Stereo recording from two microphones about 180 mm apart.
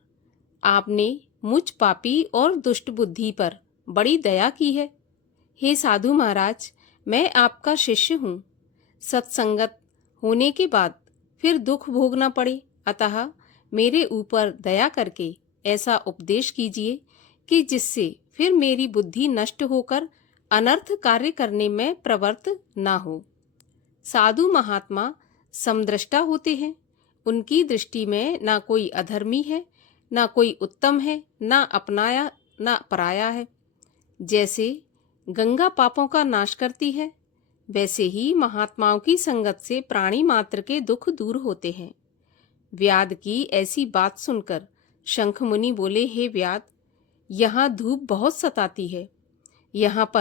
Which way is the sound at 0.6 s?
40° left (ahead or behind).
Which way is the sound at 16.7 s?
45° left (ahead or behind).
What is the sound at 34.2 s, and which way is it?
A woman's voice, 45° left (ahead or behind).